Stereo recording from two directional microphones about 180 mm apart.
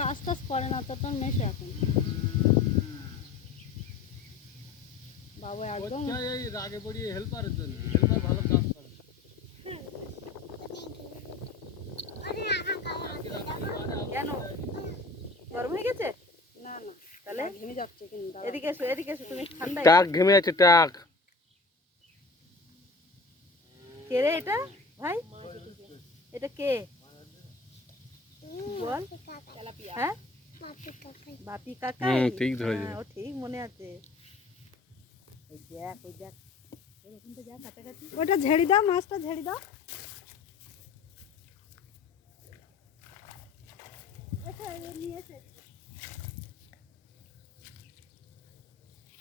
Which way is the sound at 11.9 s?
70° left (ahead or behind).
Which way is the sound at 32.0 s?
5° left (ahead or behind).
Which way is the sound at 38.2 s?
35° left (ahead or behind).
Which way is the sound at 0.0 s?
40° left (ahead or behind).